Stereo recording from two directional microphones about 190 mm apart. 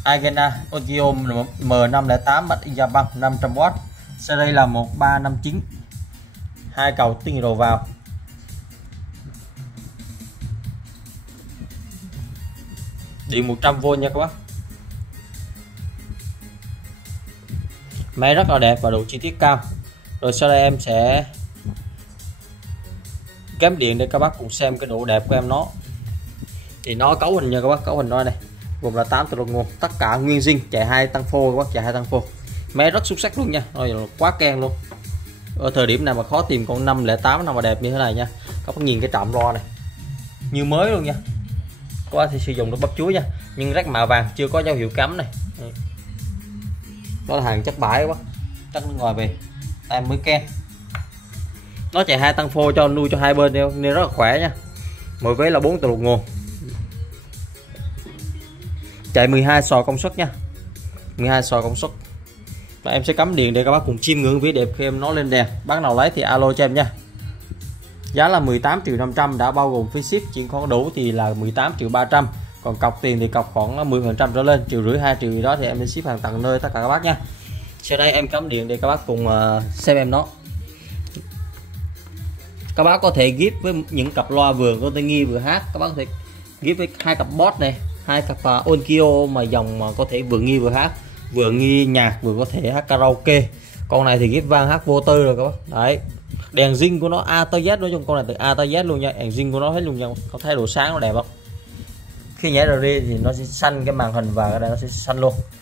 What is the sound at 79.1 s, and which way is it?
Speech, 50° right (ahead or behind).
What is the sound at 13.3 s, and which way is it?
Speech, 25° right (ahead or behind).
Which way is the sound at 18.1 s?
30° right (ahead or behind).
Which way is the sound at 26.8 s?
50° right (ahead or behind).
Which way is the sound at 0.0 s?
20° right (ahead or behind).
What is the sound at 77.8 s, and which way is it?
Speech, 45° right (ahead or behind).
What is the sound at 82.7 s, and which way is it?
Speech, 50° right (ahead or behind).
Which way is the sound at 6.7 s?
20° right (ahead or behind).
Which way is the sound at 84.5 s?
40° right (ahead or behind).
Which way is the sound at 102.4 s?
15° right (ahead or behind).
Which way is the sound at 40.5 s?
Centre (ahead or behind).